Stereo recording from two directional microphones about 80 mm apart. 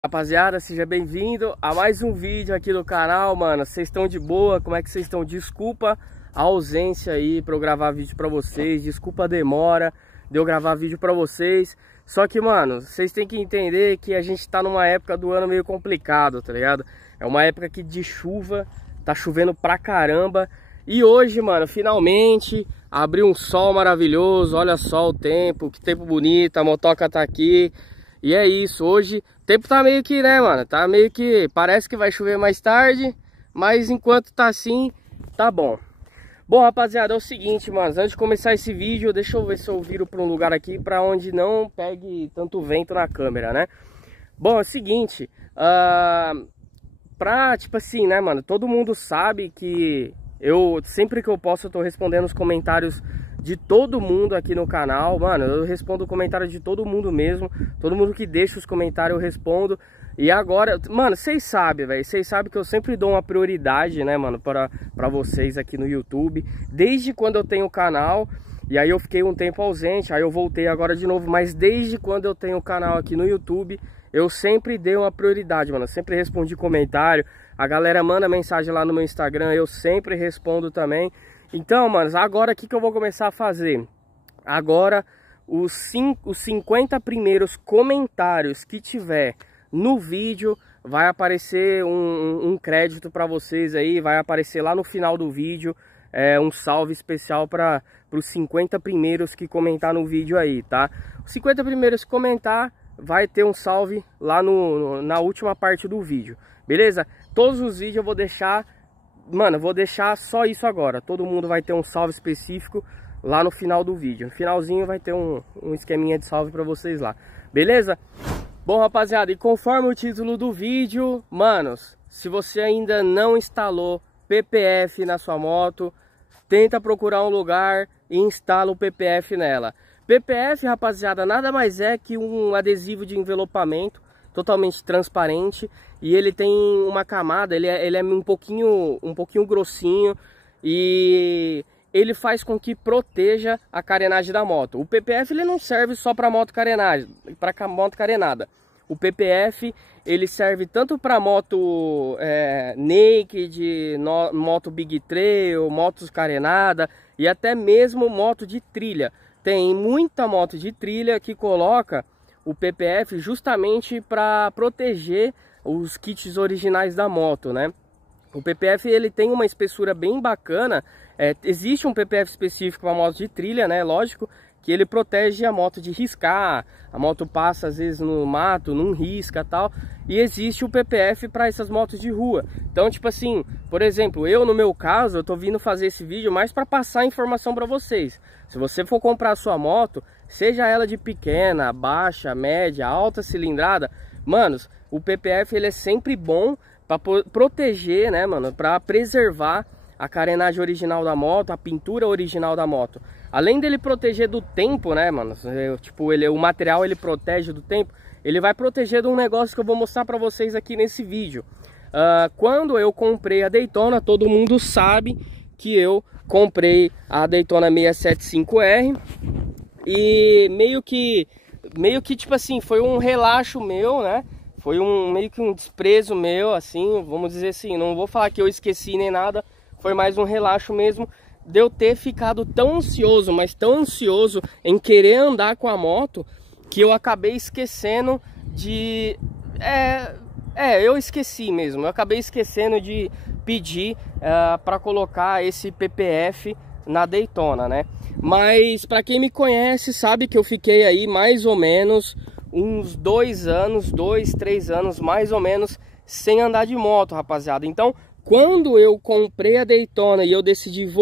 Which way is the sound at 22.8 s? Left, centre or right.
Right.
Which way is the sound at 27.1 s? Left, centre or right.
Right.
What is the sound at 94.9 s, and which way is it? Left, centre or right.
Speech, right.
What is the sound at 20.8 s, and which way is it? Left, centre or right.
Speech, right.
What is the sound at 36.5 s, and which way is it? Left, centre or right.
Speech, right.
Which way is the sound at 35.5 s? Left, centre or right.
Right.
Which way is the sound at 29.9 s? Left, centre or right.
Right.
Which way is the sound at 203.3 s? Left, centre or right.
Centre.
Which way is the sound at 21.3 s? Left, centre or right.
Right.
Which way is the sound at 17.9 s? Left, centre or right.
Right.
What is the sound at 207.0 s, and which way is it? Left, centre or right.
Speech, right.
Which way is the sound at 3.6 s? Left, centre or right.
Right.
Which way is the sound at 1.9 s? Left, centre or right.
Right.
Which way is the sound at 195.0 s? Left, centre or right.
Right.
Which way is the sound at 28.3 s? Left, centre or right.
Right.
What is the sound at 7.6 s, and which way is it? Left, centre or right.
A man's voice, right.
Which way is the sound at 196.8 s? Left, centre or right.
Right.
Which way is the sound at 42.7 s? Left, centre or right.
Right.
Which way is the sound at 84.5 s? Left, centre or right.
Right.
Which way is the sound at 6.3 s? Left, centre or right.
Right.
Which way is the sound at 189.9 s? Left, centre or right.
Right.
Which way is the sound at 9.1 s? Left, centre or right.
Right.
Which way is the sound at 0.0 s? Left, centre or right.
Right.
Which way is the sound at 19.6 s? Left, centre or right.
Right.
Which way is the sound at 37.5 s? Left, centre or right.
Right.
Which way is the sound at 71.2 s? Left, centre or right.
Right.